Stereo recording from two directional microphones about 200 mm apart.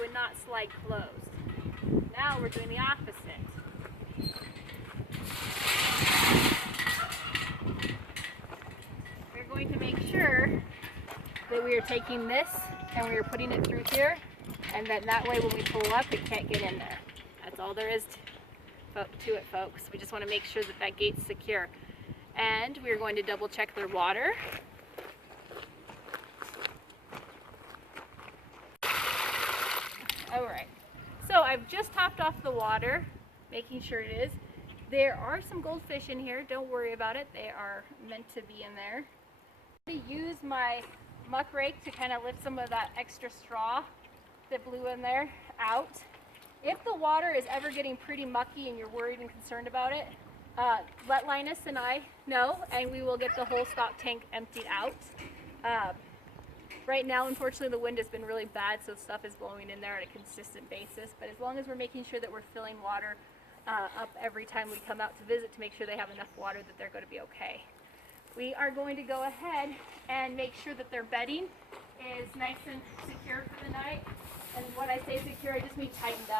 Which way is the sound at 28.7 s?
5° left (ahead or behind).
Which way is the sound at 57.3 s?
5° right (ahead or behind).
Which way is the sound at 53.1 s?
45° right (ahead or behind).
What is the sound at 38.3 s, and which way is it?
A woman's voice, 10° right (ahead or behind).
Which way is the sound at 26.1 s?
20° right (ahead or behind).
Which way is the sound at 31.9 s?
5° right (ahead or behind).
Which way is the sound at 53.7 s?
10° right (ahead or behind).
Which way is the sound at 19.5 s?
5° right (ahead or behind).